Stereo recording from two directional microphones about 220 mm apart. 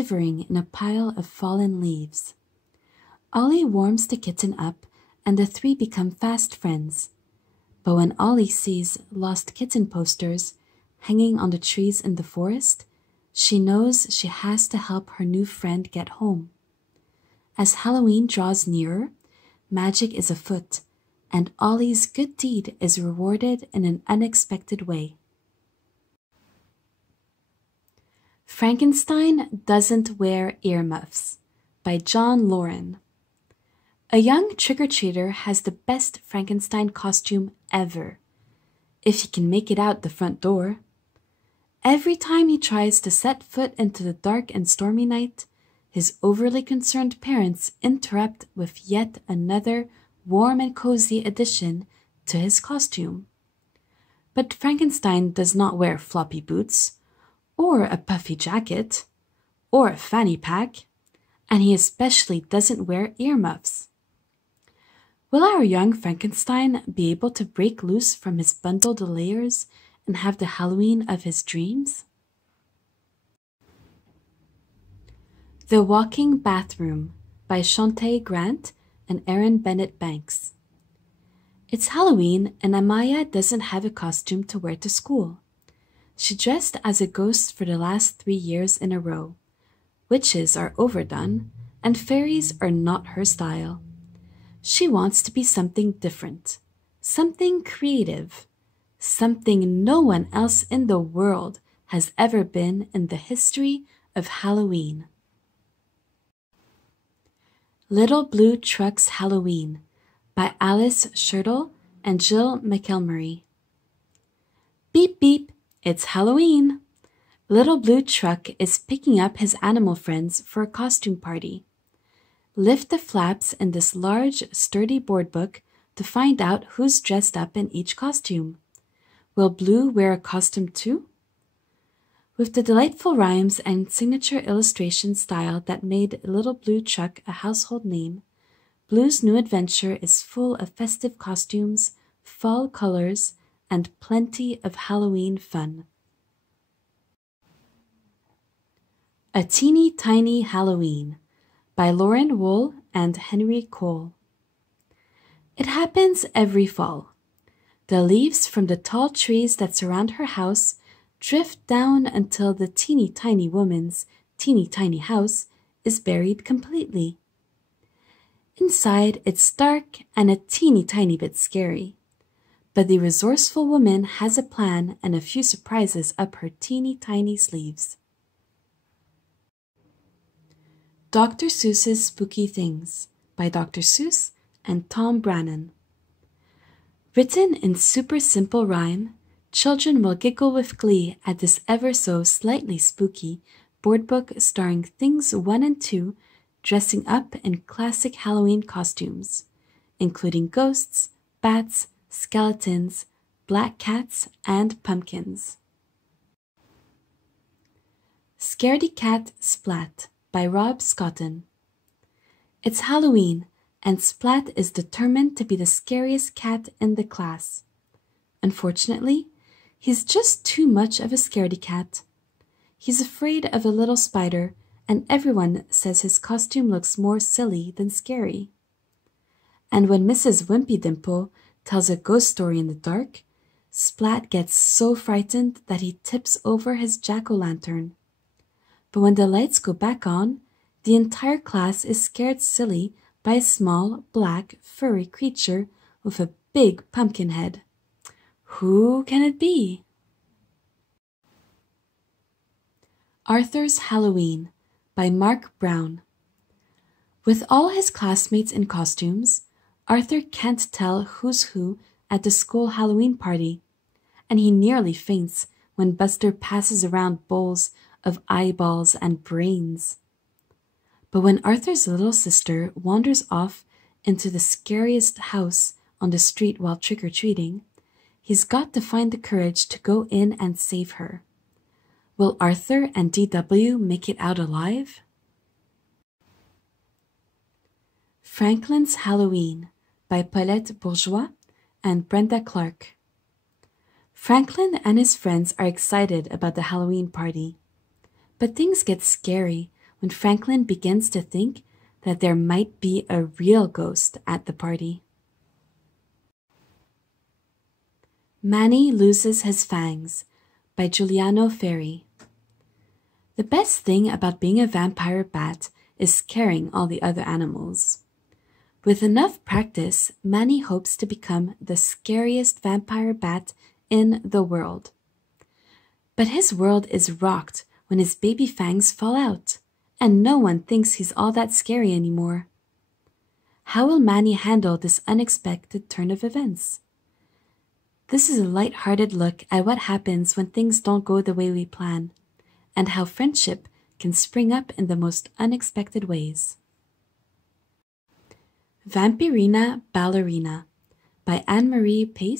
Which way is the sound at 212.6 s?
10° left (ahead or behind).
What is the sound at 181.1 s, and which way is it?
A woman's voice, 15° left (ahead or behind).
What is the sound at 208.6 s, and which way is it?
Speech, 15° left (ahead or behind).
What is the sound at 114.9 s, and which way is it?
A woman's voice, centre (ahead or behind).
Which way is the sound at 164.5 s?
5° left (ahead or behind).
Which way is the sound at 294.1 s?
10° left (ahead or behind).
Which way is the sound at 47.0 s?
10° left (ahead or behind).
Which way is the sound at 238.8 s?
10° left (ahead or behind).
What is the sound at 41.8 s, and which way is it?
Speech, 10° left (ahead or behind).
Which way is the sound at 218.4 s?
15° left (ahead or behind).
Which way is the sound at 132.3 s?
10° left (ahead or behind).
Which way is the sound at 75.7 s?
5° left (ahead or behind).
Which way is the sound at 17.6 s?
10° left (ahead or behind).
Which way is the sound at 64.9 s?
5° left (ahead or behind).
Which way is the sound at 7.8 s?
15° left (ahead or behind).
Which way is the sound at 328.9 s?
5° left (ahead or behind).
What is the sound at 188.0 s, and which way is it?
Speech, centre (ahead or behind).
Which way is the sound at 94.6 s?
5° left (ahead or behind).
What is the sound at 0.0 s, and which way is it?
Speech, 15° left (ahead or behind).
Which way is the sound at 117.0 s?
5° left (ahead or behind).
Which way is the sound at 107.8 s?
5° left (ahead or behind).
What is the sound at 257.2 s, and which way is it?
Speech, 15° left (ahead or behind).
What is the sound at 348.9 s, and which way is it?
Speech, 10° left (ahead or behind).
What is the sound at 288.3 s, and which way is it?
Speech, 10° left (ahead or behind).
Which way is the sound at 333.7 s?
5° left (ahead or behind).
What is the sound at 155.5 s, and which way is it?
Speech, 10° left (ahead or behind).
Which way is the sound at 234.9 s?
15° left (ahead or behind).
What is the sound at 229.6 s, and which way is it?
Speech, 10° left (ahead or behind).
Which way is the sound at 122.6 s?
5° left (ahead or behind).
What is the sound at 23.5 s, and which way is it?
Speech, 10° left (ahead or behind).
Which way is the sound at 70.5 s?
5° left (ahead or behind).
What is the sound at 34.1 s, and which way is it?
Speech, 5° left (ahead or behind).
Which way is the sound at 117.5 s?
5° left (ahead or behind).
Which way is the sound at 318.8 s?
5° left (ahead or behind).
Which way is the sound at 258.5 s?
15° left (ahead or behind).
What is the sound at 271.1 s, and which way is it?
A woman's voice, 10° left (ahead or behind).